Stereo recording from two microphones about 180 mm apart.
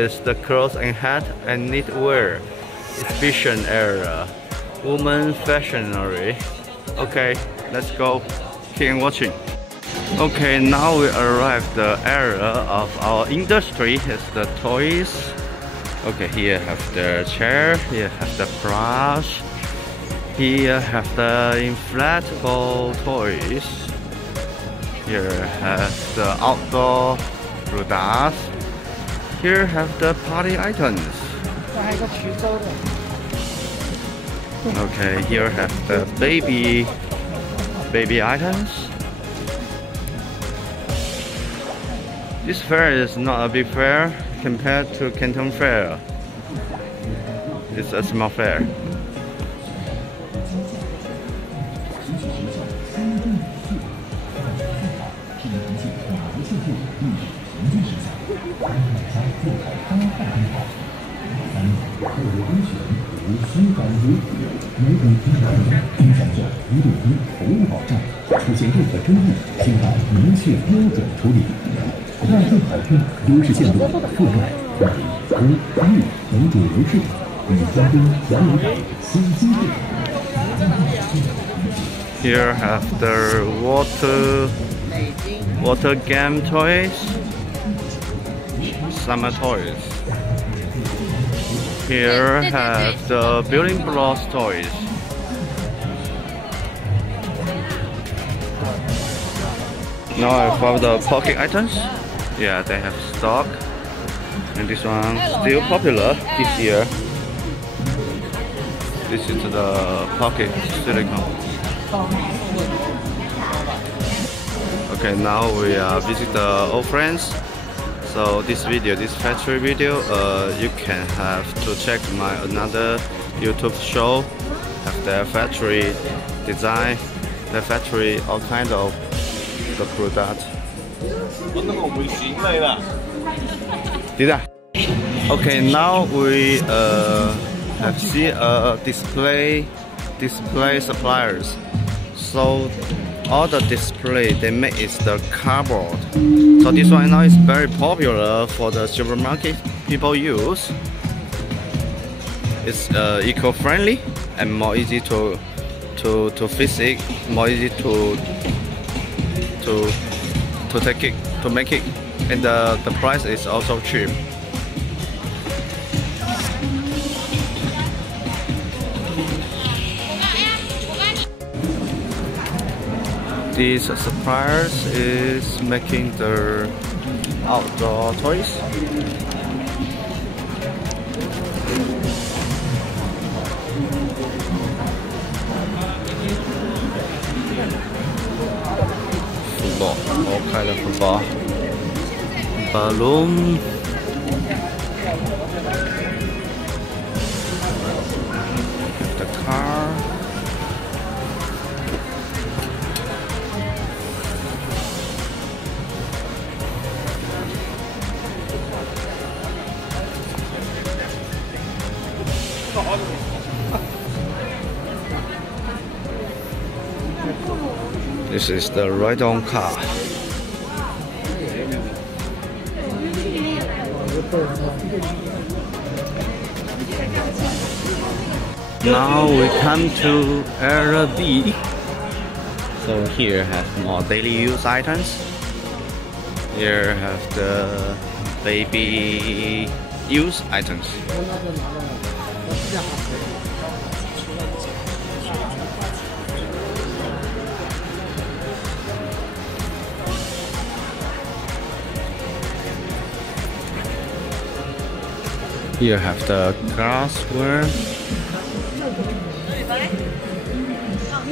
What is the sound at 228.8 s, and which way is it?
Speech, 5° left (ahead or behind).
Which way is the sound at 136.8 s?
15° left (ahead or behind).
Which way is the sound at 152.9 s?
Centre (ahead or behind).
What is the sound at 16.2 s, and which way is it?
Speech, 5° right (ahead or behind).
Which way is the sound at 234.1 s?
20° right (ahead or behind).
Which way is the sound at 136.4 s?
Centre (ahead or behind).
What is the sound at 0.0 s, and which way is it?
Speech, 10° left (ahead or behind).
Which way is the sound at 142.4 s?
5° left (ahead or behind).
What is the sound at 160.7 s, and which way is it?
Speech, centre (ahead or behind).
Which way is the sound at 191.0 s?
Centre (ahead or behind).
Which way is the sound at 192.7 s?
Centre (ahead or behind).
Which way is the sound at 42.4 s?
Centre (ahead or behind).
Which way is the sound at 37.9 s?
5° left (ahead or behind).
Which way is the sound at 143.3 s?
5° left (ahead or behind).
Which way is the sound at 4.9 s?
5° left (ahead or behind).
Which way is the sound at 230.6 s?
5° right (ahead or behind).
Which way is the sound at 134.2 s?
10° right (ahead or behind).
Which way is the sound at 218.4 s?
Centre (ahead or behind).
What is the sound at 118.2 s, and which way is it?
Speech, centre (ahead or behind).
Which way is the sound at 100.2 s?
Centre (ahead or behind).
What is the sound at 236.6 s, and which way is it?
Speech, 5° right (ahead or behind).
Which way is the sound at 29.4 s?
5° left (ahead or behind).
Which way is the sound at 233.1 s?
30° right (ahead or behind).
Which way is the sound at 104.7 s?
Centre (ahead or behind).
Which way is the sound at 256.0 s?
5° right (ahead or behind).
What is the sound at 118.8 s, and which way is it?
Speech, centre (ahead or behind).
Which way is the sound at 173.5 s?
10° left (ahead or behind).